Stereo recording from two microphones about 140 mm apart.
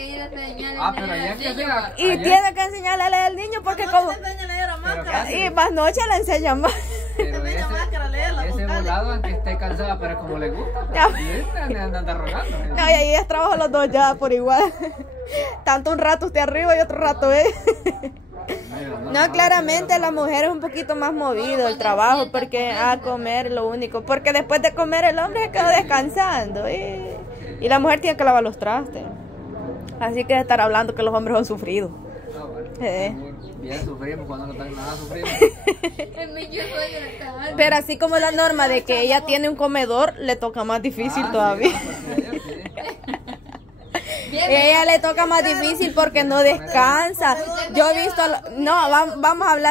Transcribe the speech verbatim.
Y tiene que enseñarle al niño porque como... Y más noche le enseñan más. Pero ese, ese volado, aunque esté cansada, pero como le gusta, anda rogando. No, y ahí es trabajo los dos ya por igual. Tanto un rato usted arriba y otro rato él. No, claramente la mujer es un poquito más movido el trabajo porque a comer lo único. Porque después de comer el hombre se quedó descansando. Y, y la mujer tiene que lavar los trastes. Así que de estar hablando que los hombres son sufridos. No, bueno, eh. Bien sufrimos cuando no están nada sufriendo. Pero así como la norma de que ella tiene un comedor, le toca más difícil ah, todavía. Sí, sí. Ella le toca más difícil porque no descansa. Yo he visto, no, vamos a hablar.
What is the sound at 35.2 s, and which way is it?
A woman's voice, 10° left (ahead or behind).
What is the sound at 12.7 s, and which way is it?
Speech, 20° left (ahead or behind).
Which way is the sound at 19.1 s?
25° left (ahead or behind).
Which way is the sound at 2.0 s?
10° left (ahead or behind).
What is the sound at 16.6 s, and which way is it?
Speech, 20° left (ahead or behind).